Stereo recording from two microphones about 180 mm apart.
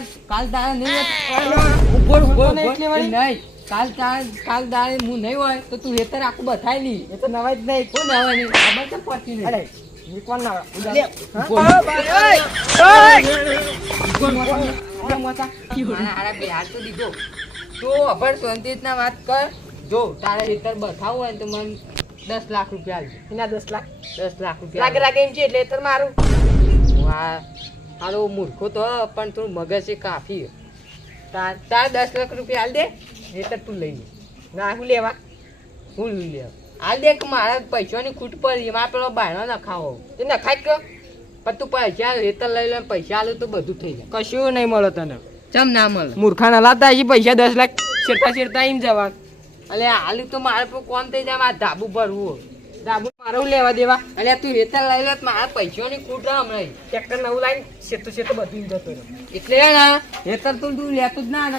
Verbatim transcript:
કાલ તારે નહીં ઉપર નહીં કાલ તાર કાલ તારે હું નહીં હોય તો તું હેતર આખું બતાય નહીં એ તો નવાય જ નહીં કોઈ નવાય નહીં ખબર છે પડતી નહીં અરે કોણ ના બિહાર તો દીધો તો અભર શાંતિ ના વાત કર જો તારે હેતર બતાવું હોય તો મને દસ લાખ રૂપિયા આવશે એના દસ લાખ દસ લાખ રૂપિયા લાગે લાગે એમ છે એટલે હેતર મારું વાહ હાલો મૂર્ખો તો પણ તું મગજ છે કાફી તાર તાર દસ લાખ રૂપિયા હાલ દે હેતર તું લઈ લે ના હું લેવા હું લઈ લેવા હાલ દે કે મારા પૈસાની ખૂટ પડી એમાં પેલો બાયણો નખાવો એ નખાય કે પણ તું પૈસા હેતર લઈ લે પૈસા હાલું તો બધું થઈ જાય કશું નહીં મળે તને ચમ ના મળે મૂર્ખાના લાતા હજી પૈસા દસ લાખ શેરતા શેરતા એમ જવા એટલે હાલું તો મારે પર કોમ થઈ જાય મારે ધાબુ ભરવું ધાબુ મારું લેવા દેવા એટલે તું હેતર લઈ લે મારા પૈસાની ખૂટ હમણાં ટ્રેક્ટર નવું લાવીને શેતું શેતું બધું જતો એટલે ને હેતર તું તું લેતું જ ના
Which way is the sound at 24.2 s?
10° left (ahead or behind).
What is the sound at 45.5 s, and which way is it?
A man's voice, 60° left (ahead or behind).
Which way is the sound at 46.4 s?
10° left (ahead or behind).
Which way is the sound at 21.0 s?
10° left (ahead or behind).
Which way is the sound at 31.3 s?
10° right (ahead or behind).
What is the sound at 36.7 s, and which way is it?
A woman's voice, 10° left (ahead or behind).